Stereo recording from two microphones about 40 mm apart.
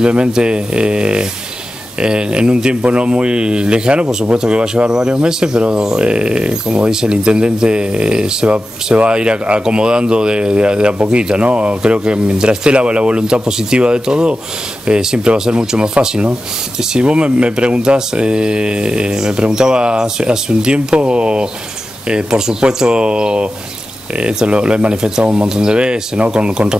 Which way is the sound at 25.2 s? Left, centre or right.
Right.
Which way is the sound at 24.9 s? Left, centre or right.
Centre.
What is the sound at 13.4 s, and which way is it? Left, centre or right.
Speech, centre.